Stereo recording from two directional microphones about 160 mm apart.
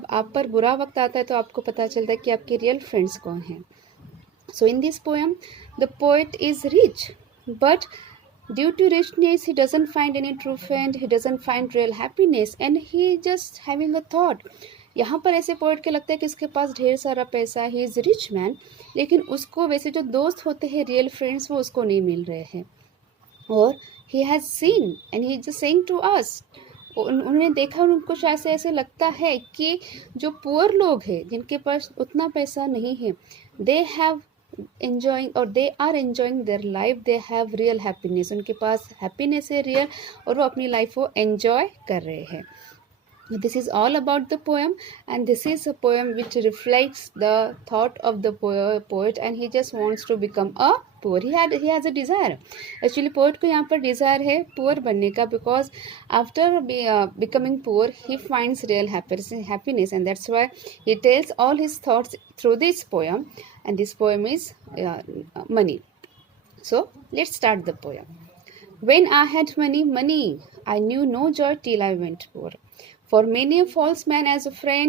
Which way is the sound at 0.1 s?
35° right (ahead or behind).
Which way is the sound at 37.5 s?
30° right (ahead or behind).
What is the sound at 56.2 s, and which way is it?
Speech, 30° right (ahead or behind).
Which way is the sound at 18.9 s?
35° right (ahead or behind).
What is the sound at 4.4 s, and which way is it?
A woman's voice, 30° right (ahead or behind).